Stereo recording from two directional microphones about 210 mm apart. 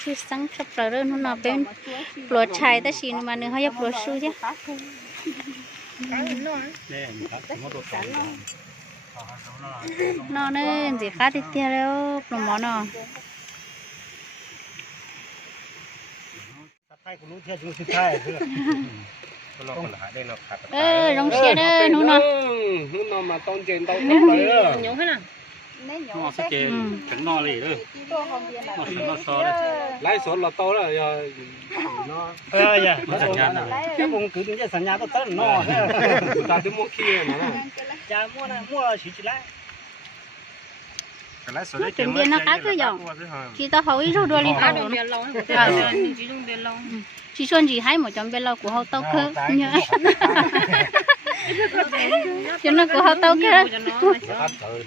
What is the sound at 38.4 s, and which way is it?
Speech, 35° left (ahead or behind).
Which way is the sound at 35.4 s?
20° right (ahead or behind).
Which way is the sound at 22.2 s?
50° left (ahead or behind).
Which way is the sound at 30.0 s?
50° left (ahead or behind).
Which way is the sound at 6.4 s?
45° right (ahead or behind).